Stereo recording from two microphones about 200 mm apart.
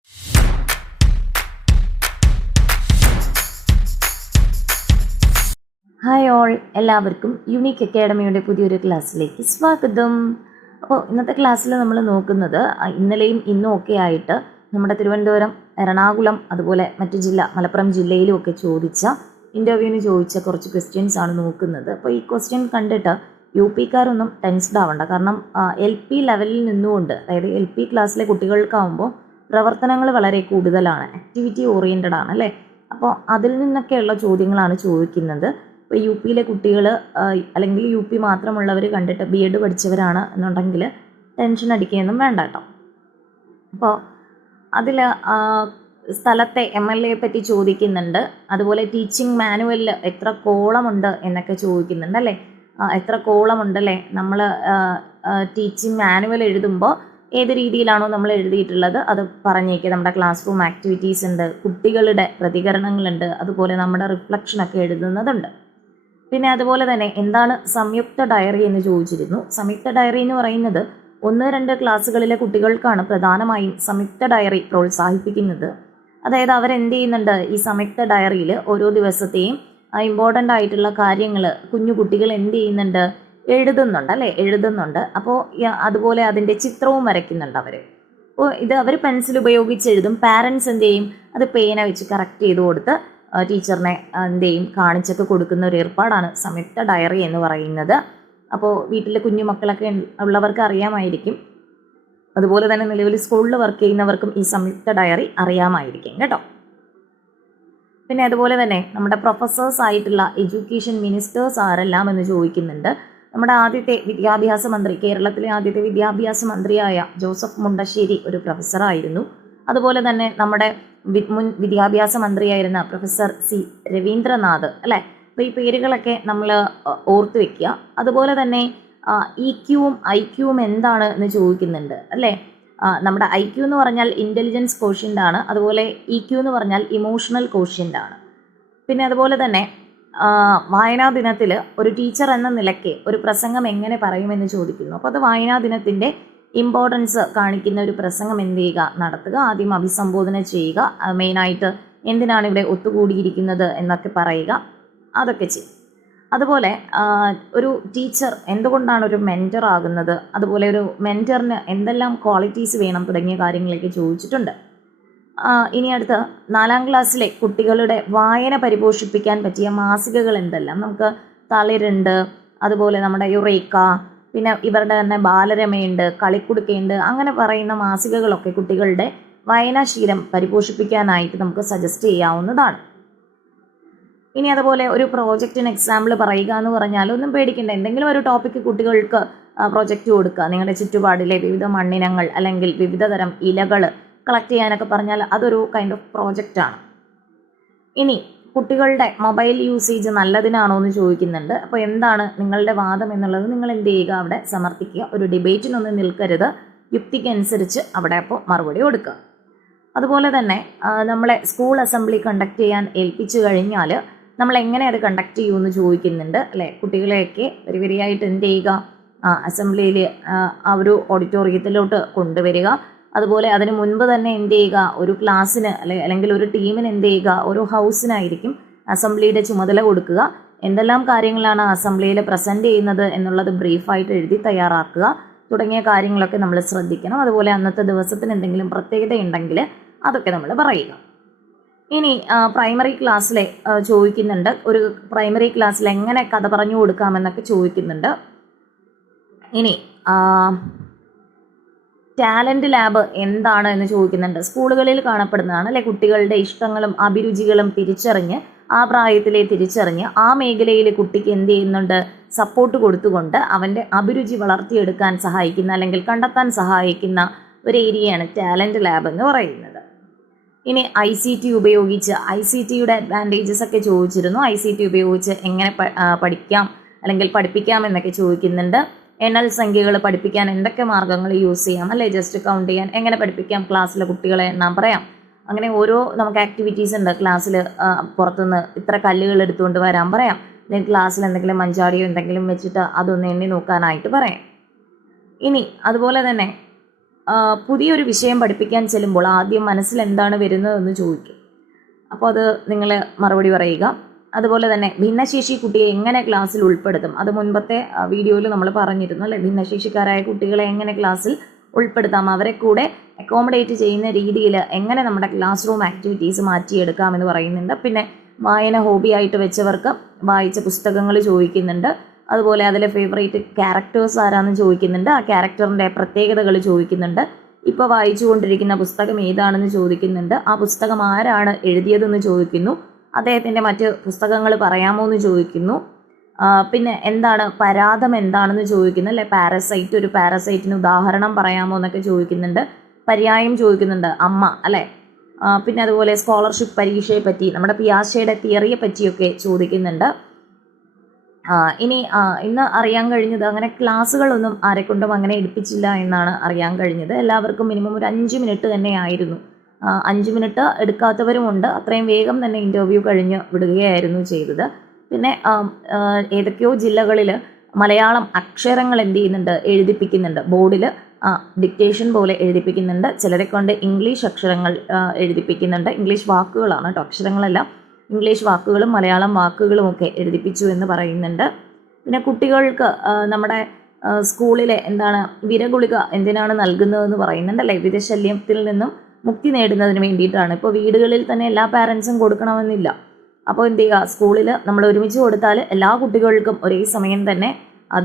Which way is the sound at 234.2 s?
10° right (ahead or behind).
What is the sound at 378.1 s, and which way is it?
Speech, centre (ahead or behind).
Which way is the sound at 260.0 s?
15° right (ahead or behind).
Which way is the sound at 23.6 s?
15° right (ahead or behind).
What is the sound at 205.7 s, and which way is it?
A woman's voice, 5° right (ahead or behind).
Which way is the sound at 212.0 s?
15° right (ahead or behind).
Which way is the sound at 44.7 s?
10° right (ahead or behind).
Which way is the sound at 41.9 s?
5° right (ahead or behind).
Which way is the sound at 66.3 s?
10° right (ahead or behind).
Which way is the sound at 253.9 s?
15° right (ahead or behind).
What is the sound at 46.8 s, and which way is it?
A woman's voice, 10° right (ahead or behind).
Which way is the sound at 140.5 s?
10° right (ahead or behind).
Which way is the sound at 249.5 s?
20° right (ahead or behind).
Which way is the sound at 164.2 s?
15° right (ahead or behind).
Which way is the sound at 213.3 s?
15° right (ahead or behind).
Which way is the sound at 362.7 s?
20° right (ahead or behind).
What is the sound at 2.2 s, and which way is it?
Drum, centre (ahead or behind).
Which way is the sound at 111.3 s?
15° right (ahead or behind).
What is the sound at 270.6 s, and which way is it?
A woman's voice, 10° right (ahead or behind).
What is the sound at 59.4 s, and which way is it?
A woman's voice, 15° right (ahead or behind).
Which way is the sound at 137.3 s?
15° right (ahead or behind).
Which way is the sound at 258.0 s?
15° right (ahead or behind).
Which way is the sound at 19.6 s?
5° right (ahead or behind).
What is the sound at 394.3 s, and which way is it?
A woman's voice, 15° right (ahead or behind).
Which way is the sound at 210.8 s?
Centre (ahead or behind).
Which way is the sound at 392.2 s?
15° right (ahead or behind).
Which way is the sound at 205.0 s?
15° right (ahead or behind).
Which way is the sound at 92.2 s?
15° right (ahead or behind).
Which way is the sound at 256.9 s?
10° right (ahead or behind).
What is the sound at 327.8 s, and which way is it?
A woman's voice, 15° right (ahead or behind).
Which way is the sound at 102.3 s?
15° right (ahead or behind).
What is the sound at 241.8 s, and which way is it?
A woman's voice, 15° right (ahead or behind).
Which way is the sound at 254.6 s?
10° right (ahead or behind).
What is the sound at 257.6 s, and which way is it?
A woman's voice, 5° right (ahead or behind).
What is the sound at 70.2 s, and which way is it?
A woman's voice, 10° right (ahead or behind).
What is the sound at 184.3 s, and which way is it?
A woman's voice, 20° right (ahead or behind).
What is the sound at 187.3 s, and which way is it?
A woman's voice, 10° right (ahead or behind).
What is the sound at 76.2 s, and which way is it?
A woman's voice, 10° right (ahead or behind).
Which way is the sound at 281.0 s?
15° right (ahead or behind).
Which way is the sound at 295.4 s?
15° right (ahead or behind).